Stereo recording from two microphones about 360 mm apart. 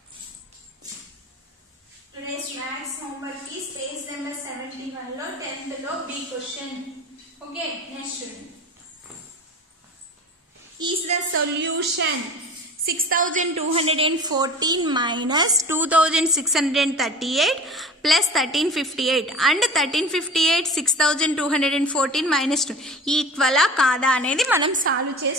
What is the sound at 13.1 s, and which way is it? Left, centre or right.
A woman's voice, right.